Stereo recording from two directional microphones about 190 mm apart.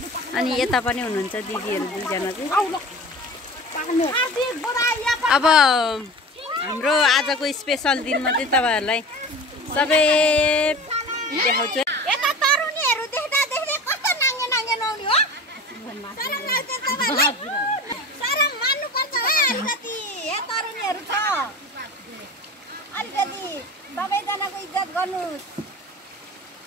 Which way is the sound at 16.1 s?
50° left (ahead or behind).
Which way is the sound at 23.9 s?
10° left (ahead or behind).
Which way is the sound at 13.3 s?
10° left (ahead or behind).